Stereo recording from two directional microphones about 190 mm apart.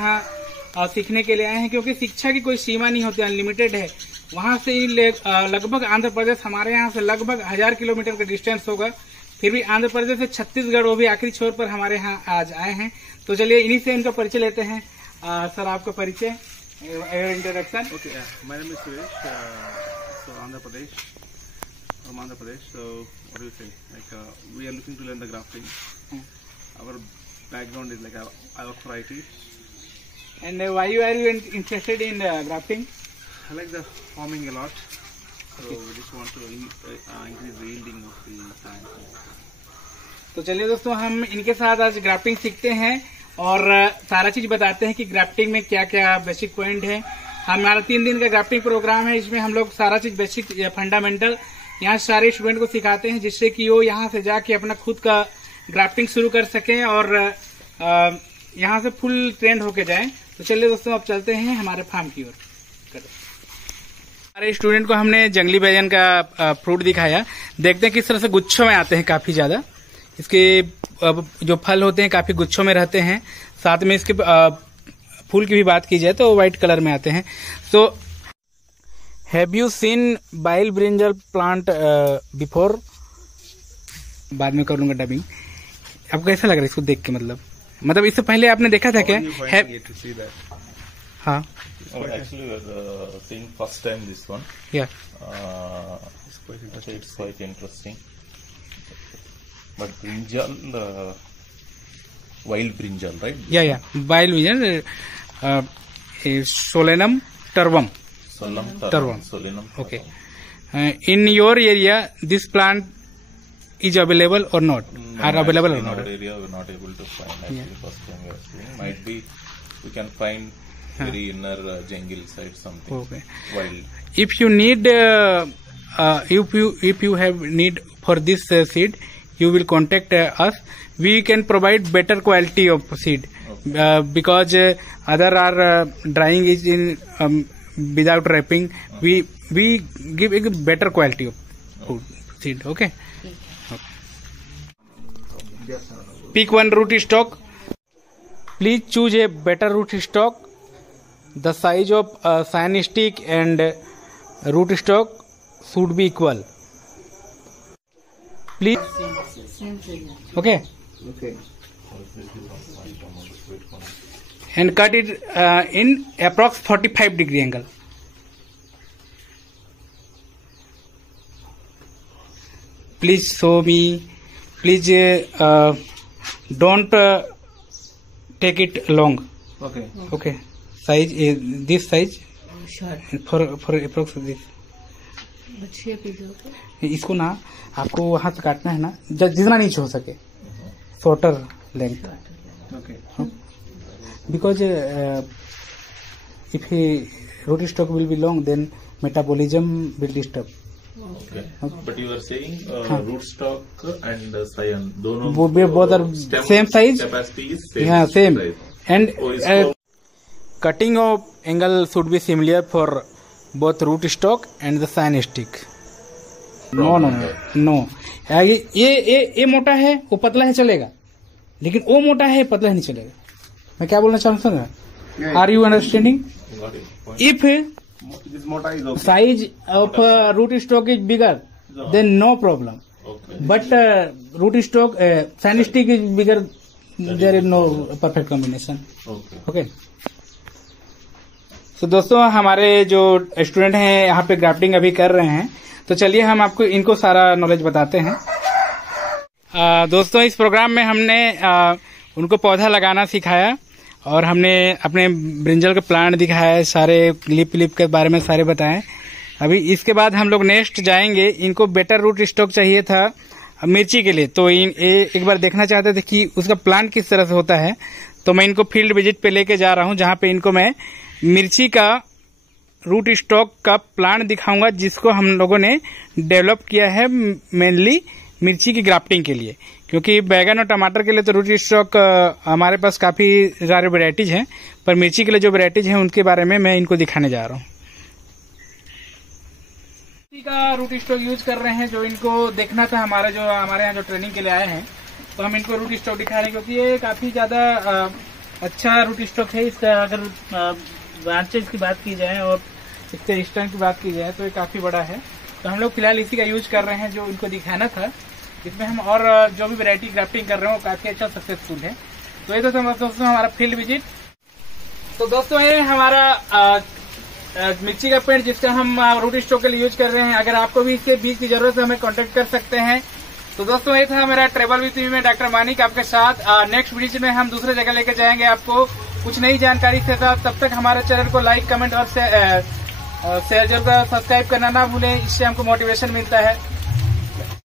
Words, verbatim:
यहाँ सीखने के लिए आए हैं, क्योंकि शिक्षा की कोई सीमा नहीं होती, अनलिमिटेड है। वहाँ से लगभग आंध्र प्रदेश हमारे यहाँ से लगभग हजार किलोमीटर का डिस्टेंस होगा, फिर भी आंध्र प्रदेश से छत्तीसगढ़, वो भी आखिरी छोर पर हमारे यहाँ आज आए हैं। तो चलिए इन्हीं से इनका परिचय लेते हैं। आ, सर आपका परिचय, introduction. Okay, my name is Suresh, so Andhra Pradesh, from Andhra Pradesh. So what do you से, like we are looking to learn the grafting. Our background is like I work for IT. And uh, why you are you interested in uh, grafting? I like the farming a lot, so okay. we just want to in, uh, increase the yielding of the plants. तो चलिए दोस्तों, हम इनके साथ आज grafting सीखते हैं और सारा चीज बताते हैं कि ग्राफ्टिंग में क्या क्या बेसिक पॉइंट है। हमारा तीन दिन का ग्राफ्टिंग प्रोग्राम है, इसमें हम लोग सारा चीज बेसिक फंडामेंटल यहाँ सारे स्टूडेंट को सिखाते हैं, जिससे कि वो यहाँ से जाके अपना खुद का ग्राफ्टिंग शुरू कर सकें और यहाँ से फुल ट्रेंड होके जाए। तो चलिए दोस्तों, अब चलते हैं हमारे फार्म की ओर। हमारे स्टूडेंट को हमने जंगली बैगन का फ्रूट दिखाया, देखते हैं किस तरह से गुच्छों में आते हैं। काफी ज्यादा इसके जो फल होते हैं काफी गुच्छों में रहते हैं, साथ में इसके फूल की भी बात की जाए तो व्हाइट कलर में आते हैं। So have you seen bile brinjal plant before? बाद में करूंगा डबिंग। आपको कैसा लग रहा है इसको देख के? मतलब मतलब इससे पहले आपने देखा था क्या? हाँ, फर्स्ट टाइम दिस वन। या it's quite interesting, but brinjal, wild brinjal, right? या या wild brinjal, Solanum टर्वम, टर्वम, Solanum. Okay, in your area this plant is available or not? No, are available or not? In our area we're not able to find. Actually, yeah. First time we are seeing. Might be we can find huh. very inner uh, jungle side something. Okay. Wild. If you need, uh, uh, if you if you have need for this uh, seed, you will contact uh, us. We can provide better quality of seed, okay. uh, because uh, other are uh, drying is in um, without wrapping. Okay. We we give a better quality of food okay. seed. Okay. Pick one root stock. Please choose a better root stock. The size of uh, sign stick and uh, root stock should be equal. Please. Okay. Okay. And cut it uh, in approx forty-five degree angle. Please show me. Please uh, don't uh, take it long. Okay. Okay. Size is this size. Short. For for approx this. But shape is okay. इसको ना आपको वहाँ से काटना है ना, जितना नीचे हो सके, shorter length. Okay. Because uh, if he root stock will be long, then metabolism will disturb. Okay. Okay. But you are saying uh, हाँ. root stock and uh, scion, दोनों both are stem same size. Capacity is same. Yeah, same. Size. And uh, cutting of angle should be similar for both root stock and the scion stick. No, no, no, no. ये ये ये मोटा है, वो पतला है चलेगा, लेकिन वो मोटा है पतला है नहीं चलेगा. मैं क्या बोलना चाहता हूँ? Are you understanding? If size of uh, root stock is bigger, then no problem. Okay. But uh, root stock, uh, scion stick is bigger, there is no perfect combination. Okay. Okay. तो so, दोस्तों हमारे जो student हैं यहाँ पे grafting अभी कर रहे हैं, तो चलिए हम आपको इनको सारा नॉलेज बताते हैं. आ, दोस्तों इस प्रोग्राम में हमने आ, उनको पौधा लगाना सिखाया और हमने अपने ब्रिंजल के प्लांट दिखाए, सारे लिप लिप के बारे में सारे बताएं. अभी इसके बाद हम लोग नेक्स्ट जाएंगे. इनको बेटर रूट स्टॉक चाहिए था मिर्ची के लिए, तो इन ए, एक बार देखना चाहते थे कि उसका प्लांट किस तरह से होता है. तो मैं इनको फील्ड विजिट पे लेके जा रहा हूँ, जहाँ पे इनको मैं मिर्ची का रूट स्टॉक का प्लांट दिखाऊंगा, जिसको हम लोगों ने डेवलप किया है मेनली मिर्ची की ग्राफ्टिंग के लिए. क्योंकि बैगन और टमाटर के लिए तो रूट स्टॉक हमारे पास काफी सारे वेराइटीज हैं, पर मिर्ची के लिए जो वेराइटीज हैं उनके बारे में मैं इनको दिखाने जा रहा हूँ. मिर्ची का रूट स्टॉक यूज कर रहे हैं, जो इनको देखना था हमारा जो हमारे यहाँ जो ट्रेनिंग के लिए आए हैं, तो हम इनको रूट स्टॉक दिखा रहे हैं. क्योंकि ये काफी ज्यादा अच्छा रूट स्टॉक है. इसका अगर ब्रांचेज की बात की जाए और इसके स्टैम की बात की जाए तो ये काफी बड़ा है. तो हम लोग फिलहाल इसी का यूज कर रहे हैं जो इनको दिखाना था. इसमें हम और जो भी वैरायटी ग्राफ्टिंग कर रहे हैं वो काफी अच्छा सक्सेसफुल है. तो ये तो दोस्तों हमारा फील्ड विजिट. तो दोस्तों ये हमारा आ, आ, मिर्ची का पेड़ जिसका हम रूट स्टॉक के लिए यूज कर रहे हैं. अगर आपको भी इसके बीज की जरूरत है हमें कॉन्टेक्ट कर सकते हैं. तो दोस्तों ये था मेरा ट्रेवल विद मी में डॉक्टर मानिक आपके साथ. नेक्स्ट वीडियो में हम दूसरे जगह लेकर जाएंगे आपको कुछ नई जानकारी के साथ. तब तक हमारे चैनल को लाइक कमेंट और शेयर जरूर सब्सक्राइब करना ना भूलें, इससे हमको मोटिवेशन मिलता है.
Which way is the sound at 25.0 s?
Centre (ahead or behind).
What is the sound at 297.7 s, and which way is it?
Speech, 15° right (ahead or behind).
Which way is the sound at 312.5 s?
30° right (ahead or behind).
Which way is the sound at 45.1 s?
Centre (ahead or behind).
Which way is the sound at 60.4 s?
15° right (ahead or behind).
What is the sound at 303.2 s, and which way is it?
Speech, 15° right (ahead or behind).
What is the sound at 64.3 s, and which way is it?
A man's voice, 5° right (ahead or behind).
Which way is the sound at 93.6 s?
15° right (ahead or behind).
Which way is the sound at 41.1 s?
Centre (ahead or behind).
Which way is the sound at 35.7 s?
5° left (ahead or behind).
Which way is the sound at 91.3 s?
15° right (ahead or behind).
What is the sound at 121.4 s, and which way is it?
Speech, 25° right (ahead or behind).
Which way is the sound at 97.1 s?
15° right (ahead or behind).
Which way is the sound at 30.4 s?
Centre (ahead or behind).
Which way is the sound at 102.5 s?
40° right (ahead or behind).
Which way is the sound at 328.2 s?
10° right (ahead or behind).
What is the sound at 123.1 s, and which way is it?
Speech, 15° right (ahead or behind).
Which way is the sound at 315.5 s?
15° right (ahead or behind).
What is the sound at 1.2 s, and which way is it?
Speech, centre (ahead or behind).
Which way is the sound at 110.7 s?
5° right (ahead or behind).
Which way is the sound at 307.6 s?
30° right (ahead or behind).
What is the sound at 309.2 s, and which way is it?
Speech, 35° right (ahead or behind).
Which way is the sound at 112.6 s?
10° right (ahead or behind).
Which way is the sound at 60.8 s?
Centre (ahead or behind).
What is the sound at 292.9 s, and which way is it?
Speech, 15° right (ahead or behind).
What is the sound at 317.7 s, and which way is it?
Speech, 15° right (ahead or behind).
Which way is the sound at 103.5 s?
10° right (ahead or behind).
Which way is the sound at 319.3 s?
10° right (ahead or behind).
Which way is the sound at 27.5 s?
Centre (ahead or behind).